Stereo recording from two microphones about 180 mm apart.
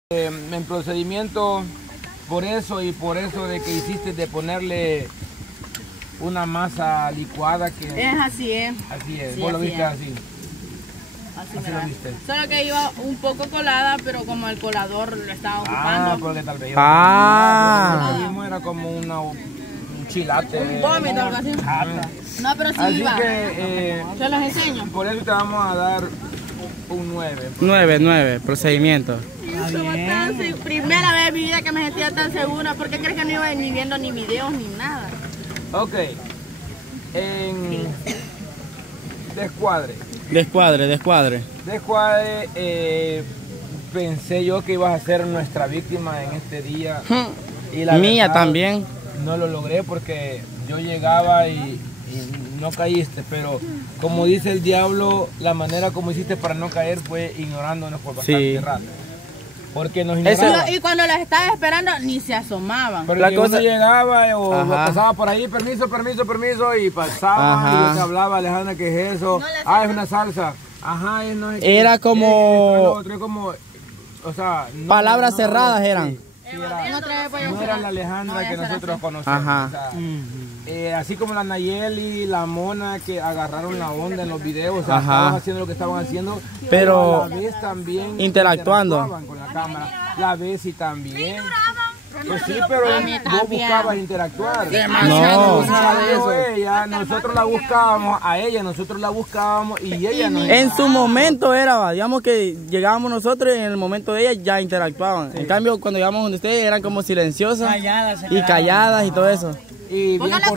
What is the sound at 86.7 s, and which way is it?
A man's voice, 25° right (ahead or behind).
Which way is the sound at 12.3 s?
10° right (ahead or behind).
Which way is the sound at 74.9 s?
25° right (ahead or behind).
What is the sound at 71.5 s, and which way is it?
Speech, 25° right (ahead or behind).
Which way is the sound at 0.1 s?
10° left (ahead or behind).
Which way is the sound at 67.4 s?
25° right (ahead or behind).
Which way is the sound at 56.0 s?
5° left (ahead or behind).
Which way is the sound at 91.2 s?
90° right.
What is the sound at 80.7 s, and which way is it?
Speech, 15° left (ahead or behind).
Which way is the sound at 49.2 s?
15° right (ahead or behind).